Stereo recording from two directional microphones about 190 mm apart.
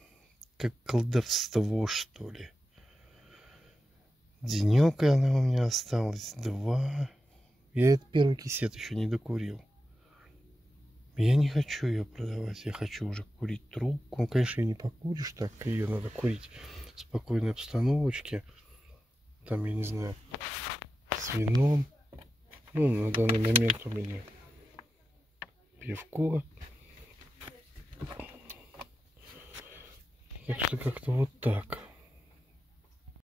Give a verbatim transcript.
как колдовство, что ли. Денек, и она у меня осталась. Два. Я этот первый кисет еще не докурил. Я не хочу ее продавать. Я хочу уже курить трубку. Ну, конечно, ее не покуришь так. Ее надо курить в спокойной обстановочке. Там, я не знаю, с вином. Ну, на данный момент у меня пивко. Так что как-то вот так.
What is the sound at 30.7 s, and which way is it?
Speech, 10° right (ahead or behind).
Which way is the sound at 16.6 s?
Centre (ahead or behind).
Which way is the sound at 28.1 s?
10° right (ahead or behind).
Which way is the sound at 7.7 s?
15° right (ahead or behind).